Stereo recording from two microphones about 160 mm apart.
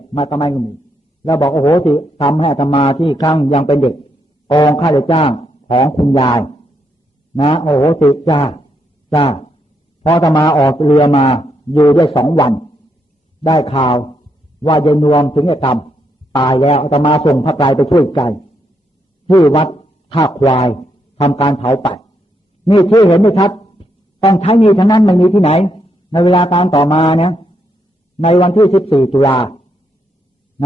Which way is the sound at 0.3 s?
35° left (ahead or behind).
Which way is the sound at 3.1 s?
25° left (ahead or behind).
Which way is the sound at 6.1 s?
25° left (ahead or behind).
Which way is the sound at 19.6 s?
40° left (ahead or behind).